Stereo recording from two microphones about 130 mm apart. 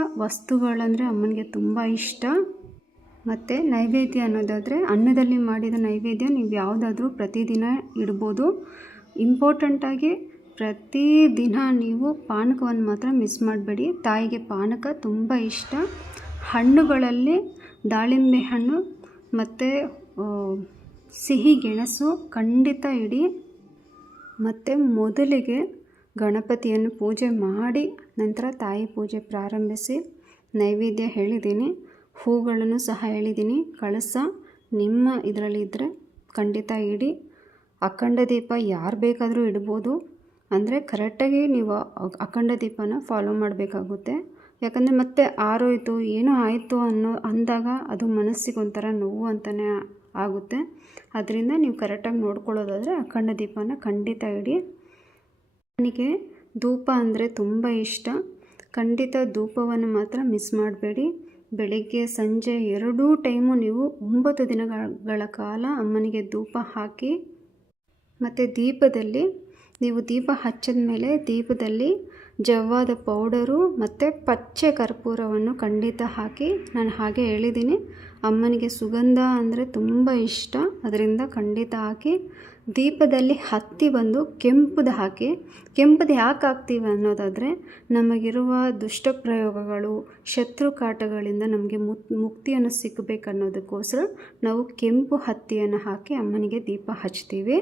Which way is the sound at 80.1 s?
30° right (ahead or behind).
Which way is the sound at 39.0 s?
25° right (ahead or behind).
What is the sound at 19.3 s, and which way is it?
A woman's voice, 10° left (ahead or behind).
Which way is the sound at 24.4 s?
20° right (ahead or behind).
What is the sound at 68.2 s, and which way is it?
A woman's voice, 25° right (ahead or behind).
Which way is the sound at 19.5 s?
10° right (ahead or behind).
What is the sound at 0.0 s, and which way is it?
A woman's voice, 15° right (ahead or behind).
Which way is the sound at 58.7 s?
20° right (ahead or behind).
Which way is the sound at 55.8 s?
20° right (ahead or behind).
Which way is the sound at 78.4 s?
25° right (ahead or behind).